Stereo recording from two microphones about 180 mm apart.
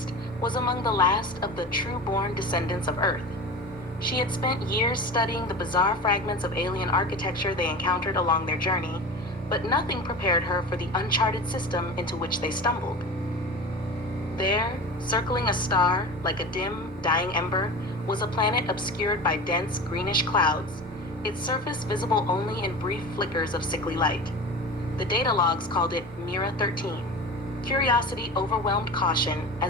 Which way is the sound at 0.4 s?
25° left (ahead or behind).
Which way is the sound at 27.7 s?
25° left (ahead or behind).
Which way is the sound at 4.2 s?
25° left (ahead or behind).